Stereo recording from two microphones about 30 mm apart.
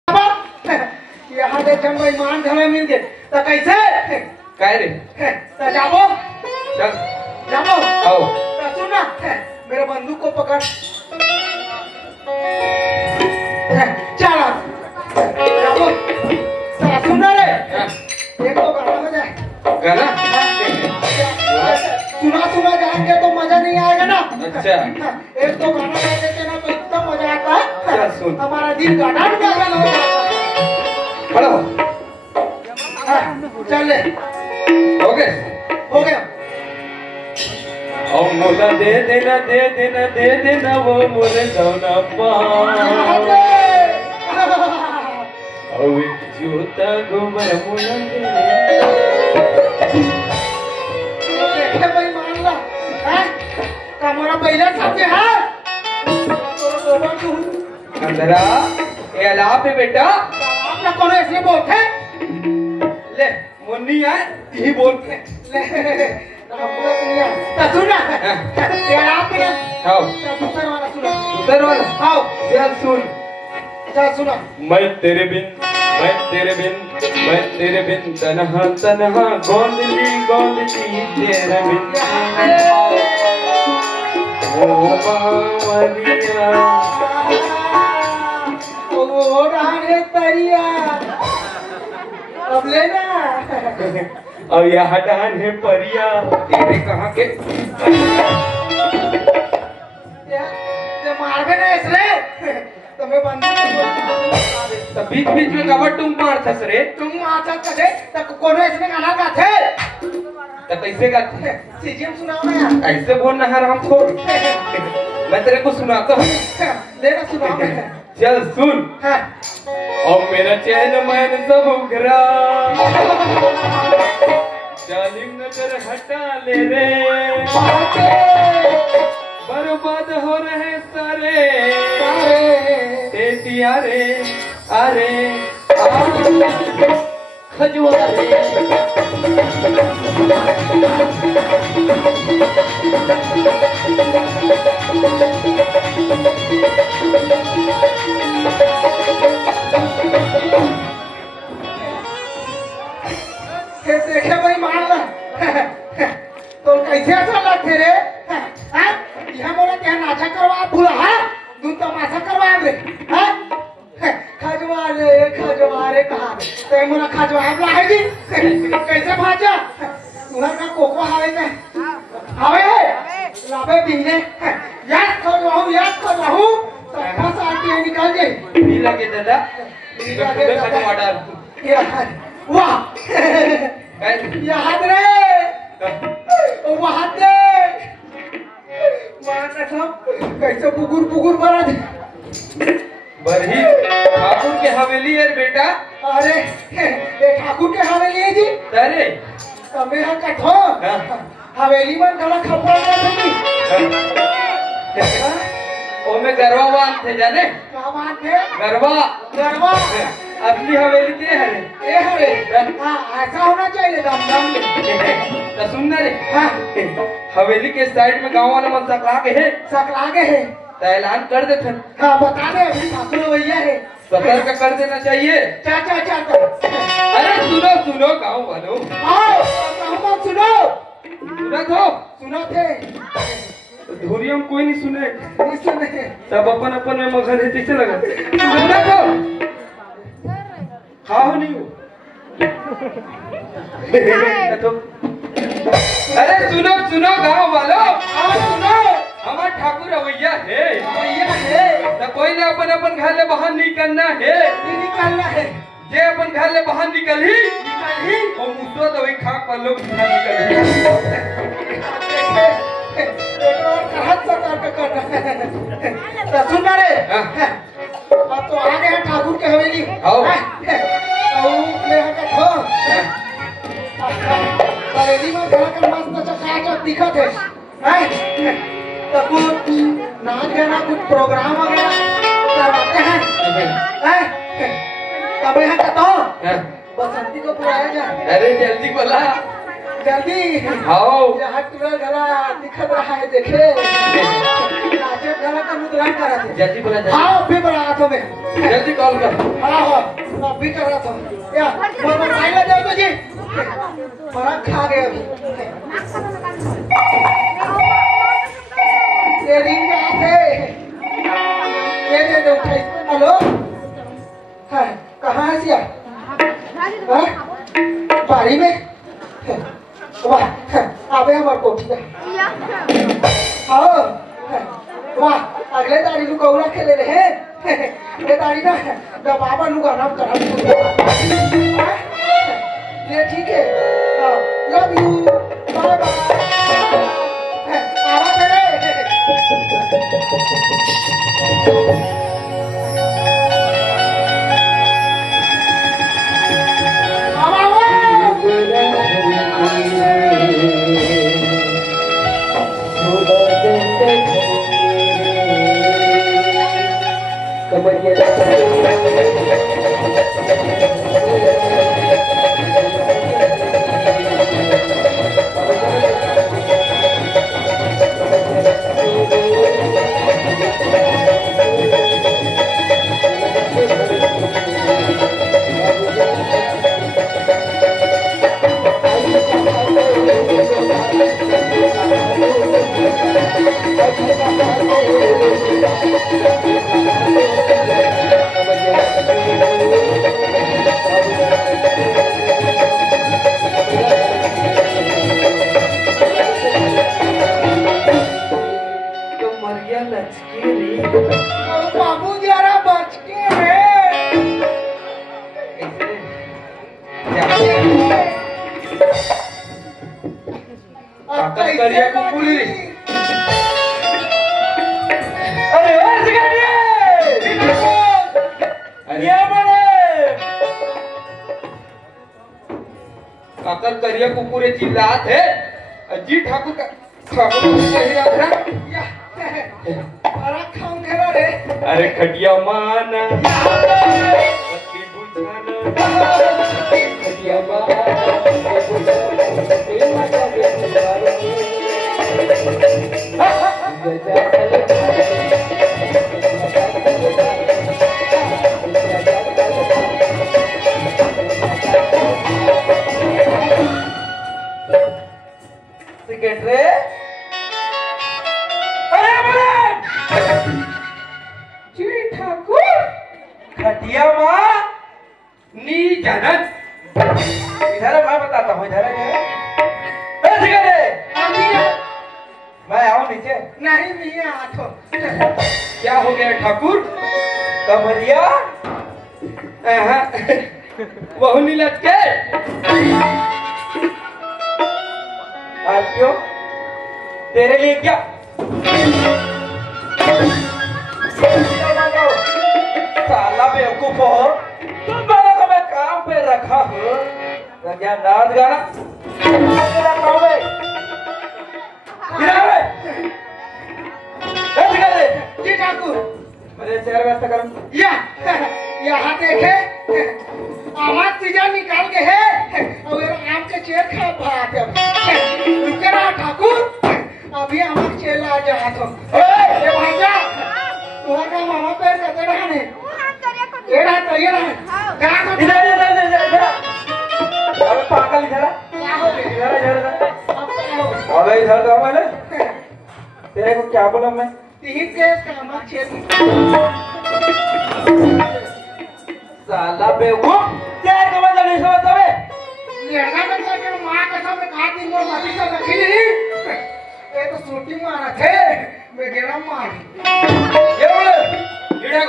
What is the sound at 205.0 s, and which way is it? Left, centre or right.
Music, left.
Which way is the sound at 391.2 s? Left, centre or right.
Left.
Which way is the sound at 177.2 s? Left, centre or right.
Left.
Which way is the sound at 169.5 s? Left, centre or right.
Left.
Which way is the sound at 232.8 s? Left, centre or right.
Left.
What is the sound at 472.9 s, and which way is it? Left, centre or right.
A woman's voice, centre.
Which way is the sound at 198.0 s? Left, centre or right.
Left.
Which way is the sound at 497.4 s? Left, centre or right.
Left.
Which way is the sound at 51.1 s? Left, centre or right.
Left.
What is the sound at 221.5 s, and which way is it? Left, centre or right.
A woman's voice, left.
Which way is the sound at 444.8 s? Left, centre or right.
Left.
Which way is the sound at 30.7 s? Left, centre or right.
Centre.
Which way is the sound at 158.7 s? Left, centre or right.
Centre.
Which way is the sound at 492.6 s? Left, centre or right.
Left.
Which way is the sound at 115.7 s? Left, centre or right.
Left.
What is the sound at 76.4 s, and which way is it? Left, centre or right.
Speech, left.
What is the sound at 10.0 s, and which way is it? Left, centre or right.
Music, left.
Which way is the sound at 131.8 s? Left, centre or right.
Left.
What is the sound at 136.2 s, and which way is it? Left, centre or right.
Music, left.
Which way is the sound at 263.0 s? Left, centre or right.
Left.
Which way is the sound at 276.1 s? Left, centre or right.
Left.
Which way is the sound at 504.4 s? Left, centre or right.
Left.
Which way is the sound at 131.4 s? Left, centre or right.
Left.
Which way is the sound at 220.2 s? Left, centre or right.
Left.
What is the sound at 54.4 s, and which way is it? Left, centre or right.
A woman's voice, left.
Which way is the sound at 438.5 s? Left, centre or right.
Left.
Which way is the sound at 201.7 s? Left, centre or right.
Left.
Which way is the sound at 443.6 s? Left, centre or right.
Left.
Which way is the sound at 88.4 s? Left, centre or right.
Left.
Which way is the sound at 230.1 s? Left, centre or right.
Left.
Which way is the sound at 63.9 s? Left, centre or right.
Left.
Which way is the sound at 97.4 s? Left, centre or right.
Centre.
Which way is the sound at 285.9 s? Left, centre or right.
Left.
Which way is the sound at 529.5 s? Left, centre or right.
Left.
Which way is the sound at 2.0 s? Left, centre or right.
Left.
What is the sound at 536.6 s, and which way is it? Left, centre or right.
Music, centre.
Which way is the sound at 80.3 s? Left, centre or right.
Left.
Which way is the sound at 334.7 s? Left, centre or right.
Left.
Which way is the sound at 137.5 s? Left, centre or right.
Left.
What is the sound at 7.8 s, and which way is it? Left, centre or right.
A man's voice, left.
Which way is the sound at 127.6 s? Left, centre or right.
Left.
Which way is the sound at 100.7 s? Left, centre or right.
Left.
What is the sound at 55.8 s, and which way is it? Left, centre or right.
Music, left.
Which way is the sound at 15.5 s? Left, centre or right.
Centre.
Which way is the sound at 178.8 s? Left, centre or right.
Centre.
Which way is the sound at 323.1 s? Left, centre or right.
Left.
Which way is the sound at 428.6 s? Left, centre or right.
Left.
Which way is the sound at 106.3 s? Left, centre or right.
Left.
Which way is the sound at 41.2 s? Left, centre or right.
Left.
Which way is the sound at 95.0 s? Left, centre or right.
Left.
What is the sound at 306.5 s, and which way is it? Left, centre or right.
Music, centre.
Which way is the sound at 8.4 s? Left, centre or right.
Left.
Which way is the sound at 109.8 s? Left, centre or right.
Left.